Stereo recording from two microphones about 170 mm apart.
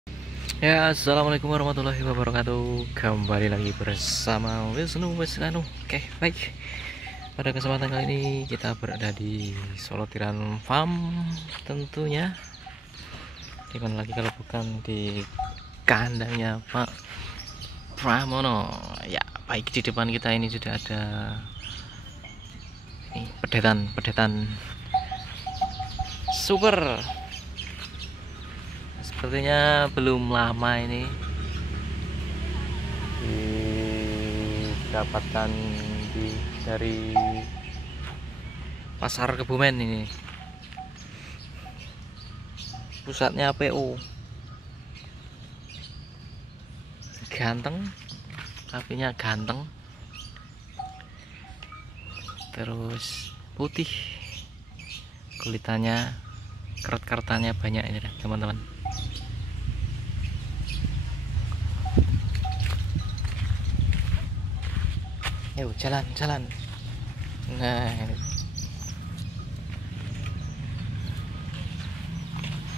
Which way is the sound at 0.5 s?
5° right (ahead or behind).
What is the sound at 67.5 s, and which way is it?
Speech, centre (ahead or behind).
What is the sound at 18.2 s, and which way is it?
Speech, centre (ahead or behind).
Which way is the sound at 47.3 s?
Centre (ahead or behind).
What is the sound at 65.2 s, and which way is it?
Speech, 10° left (ahead or behind).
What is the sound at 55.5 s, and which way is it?
Speech, centre (ahead or behind).